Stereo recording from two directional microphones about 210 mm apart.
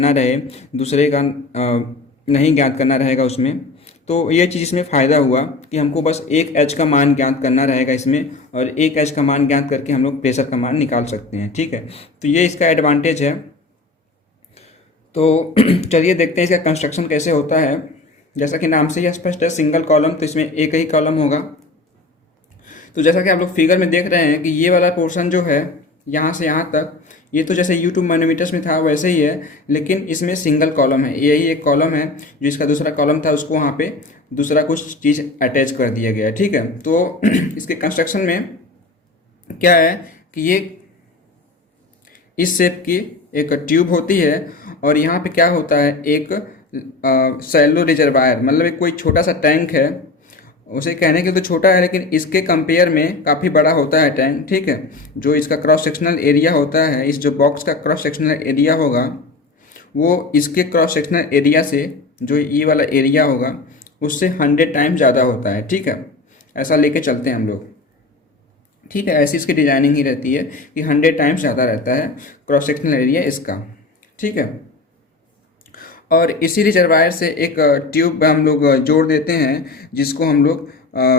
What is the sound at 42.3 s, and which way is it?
Speech, 40° left (ahead or behind).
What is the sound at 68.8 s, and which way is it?
Speech, 45° left (ahead or behind).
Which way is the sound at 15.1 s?
30° left (ahead or behind).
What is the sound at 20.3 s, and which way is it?
Speech, 35° left (ahead or behind).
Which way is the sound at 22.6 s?
40° left (ahead or behind).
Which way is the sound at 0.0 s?
30° left (ahead or behind).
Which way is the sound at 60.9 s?
40° left (ahead or behind).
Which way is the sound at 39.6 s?
45° left (ahead or behind).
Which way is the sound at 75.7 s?
45° left (ahead or behind).